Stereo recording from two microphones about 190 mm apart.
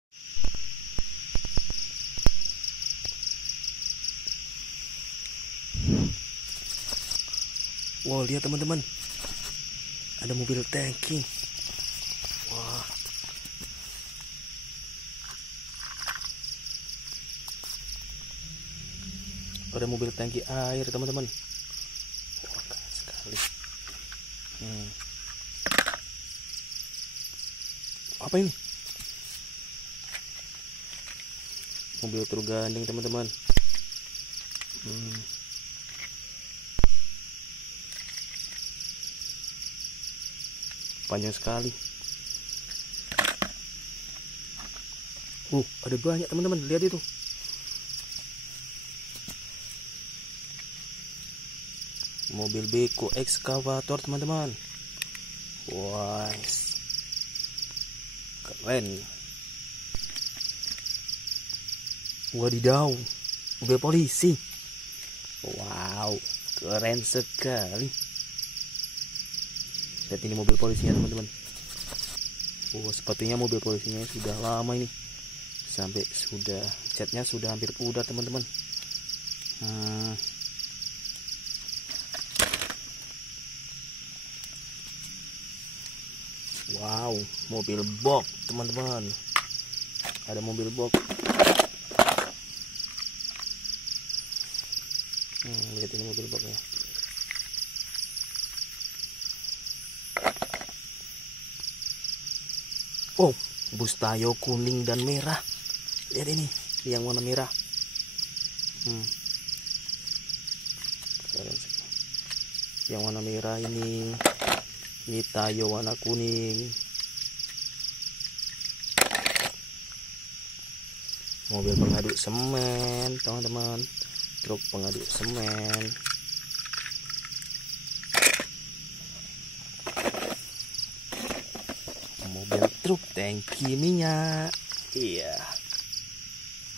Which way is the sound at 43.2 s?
20° right (ahead or behind).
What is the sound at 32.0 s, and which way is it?
Cricket, centre (ahead or behind).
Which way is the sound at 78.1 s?
10° right (ahead or behind).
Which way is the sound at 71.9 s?
Centre (ahead or behind).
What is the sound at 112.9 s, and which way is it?
Speech, 5° left (ahead or behind).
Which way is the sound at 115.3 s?
5° right (ahead or behind).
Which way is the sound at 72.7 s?
10° left (ahead or behind).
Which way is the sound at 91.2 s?
10° right (ahead or behind).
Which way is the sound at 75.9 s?
5° left (ahead or behind).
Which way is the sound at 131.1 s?
Centre (ahead or behind).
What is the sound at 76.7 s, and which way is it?
Speech, 10° left (ahead or behind).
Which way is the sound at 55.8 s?
Centre (ahead or behind).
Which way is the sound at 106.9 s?
5° right (ahead or behind).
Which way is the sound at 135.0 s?
5° left (ahead or behind).